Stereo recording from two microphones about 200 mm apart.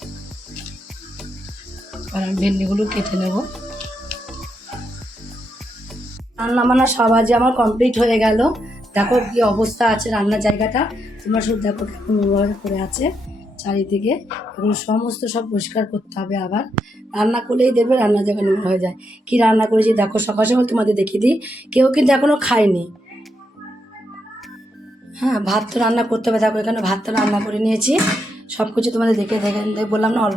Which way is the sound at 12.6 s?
Centre (ahead or behind).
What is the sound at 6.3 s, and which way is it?
Speech, centre (ahead or behind).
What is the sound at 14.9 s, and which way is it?
Speech, 30° left (ahead or behind).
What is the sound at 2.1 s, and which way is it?
Speech, centre (ahead or behind).